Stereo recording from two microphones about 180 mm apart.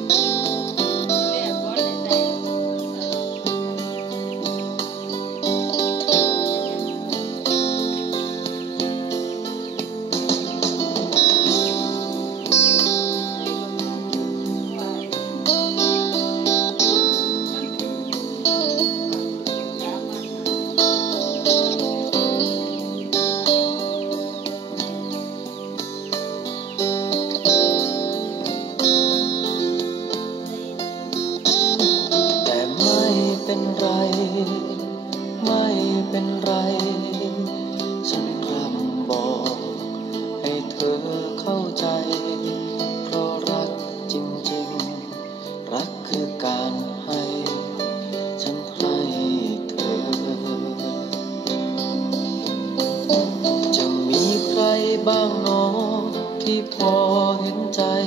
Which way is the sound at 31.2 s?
35° left (ahead or behind).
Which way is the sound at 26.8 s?
30° left (ahead or behind).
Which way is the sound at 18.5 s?
35° left (ahead or behind).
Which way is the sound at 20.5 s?
35° left (ahead or behind).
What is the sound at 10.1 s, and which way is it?
Music, 35° left (ahead or behind).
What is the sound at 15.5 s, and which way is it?
Music, 35° left (ahead or behind).